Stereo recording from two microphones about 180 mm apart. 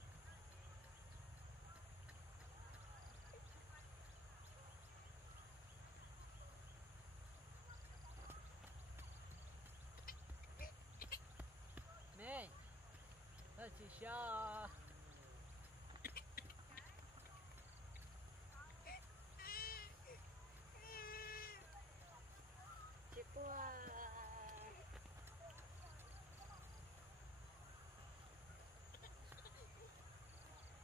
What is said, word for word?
Mei, dați așa. Ce coa.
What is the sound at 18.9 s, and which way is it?
Vehicle, 55° left (ahead or behind).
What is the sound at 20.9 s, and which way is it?
Cat, 55° left (ahead or behind).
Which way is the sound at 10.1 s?
55° left (ahead or behind).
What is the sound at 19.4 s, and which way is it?
Sheep, 55° left (ahead or behind).